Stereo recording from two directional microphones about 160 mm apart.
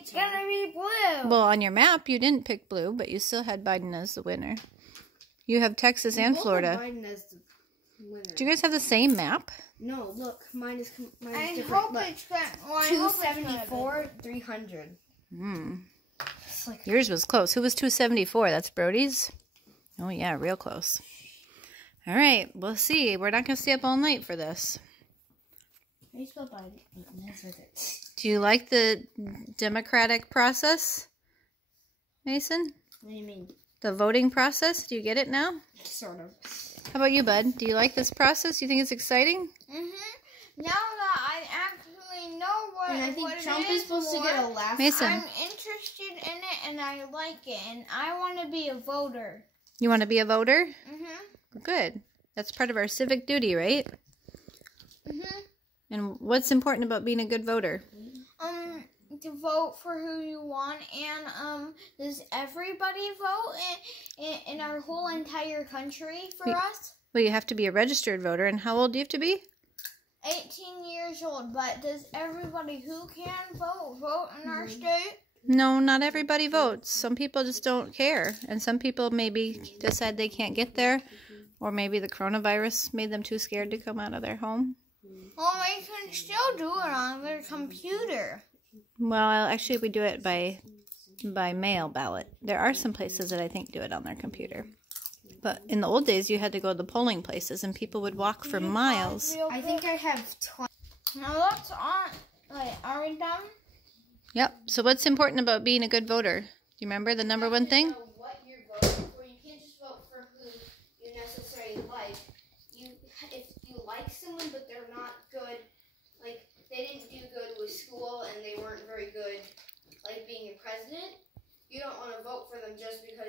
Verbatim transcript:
It's gonna be blue. Well, on your map, you didn't pick blue, but you still had Biden as the winner. You have Texas and Florida. Biden as the winner. Do you guys have the same map? No, look, mine is, mine is different. Look, well, two seventy-four, three hundred. Hmm. Like, yours was close. Who was two seventy-four? That's Brody's? Oh, yeah, real close. All right, we'll see. We're not going to stay up all night for this. How do you spell Biden? Do you like the democratic process, Mason? What do you mean? The voting process? Do you get it now? Sort of. How about you, bud? Do you like this process? Do you think it's exciting? Mm-hmm. Now that I actually know what, and I think what Trump it is, is supposed more, to get a laugh. Mason. I'm interested in it, and I like it, and I want to be a voter. You want to be a voter? Mm-hmm. Good. That's part of our civic duty, right? Mm-hmm. And what's important about being a good voter? Um, to vote for who you want, and um, does everybody vote in, in, in our whole entire country for Wait, us? Well, you have to be a registered voter, and how old do you have to be? eighteen years old, but does everybody who can vote, vote in our state? No, not everybody votes. Some people just don't care, and some people maybe decide they can't get there, or maybe the coronavirus made them too scared to come out of their home. Well, they can still do it on their computer. Well, actually, we do it by by mail ballot. There are some places that I think do it on their computer. But in the old days, you had to go to the polling places, and people would walk for miles. I think I have twenty. Now, that's on. Like, are we done? Yep. So what's important about being a good voter? Do you remember the number one thing? You have to know what you're voting for. You can't just vote for who you necessarily like. You, if you like someone, but they're not good, like, they didn't do good with school, and they weren't very good, like, being a president, you don't want to vote for them just because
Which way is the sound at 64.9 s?
5° left (ahead or behind).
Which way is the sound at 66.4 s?
10° right (ahead or behind).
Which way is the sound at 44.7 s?
Centre (ahead or behind).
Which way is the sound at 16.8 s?
5° right (ahead or behind).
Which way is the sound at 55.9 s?
5° left (ahead or behind).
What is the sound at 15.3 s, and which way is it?
Speech, 10° right (ahead or behind).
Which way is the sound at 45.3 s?
15° right (ahead or behind).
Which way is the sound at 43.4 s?
25° left (ahead or behind).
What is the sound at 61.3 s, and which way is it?
Speech, 25° left (ahead or behind).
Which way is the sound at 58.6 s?
5° right (ahead or behind).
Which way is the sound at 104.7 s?
Centre (ahead or behind).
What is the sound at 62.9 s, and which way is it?
A child's voice, 20° left (ahead or behind).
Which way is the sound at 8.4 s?
15° right (ahead or behind).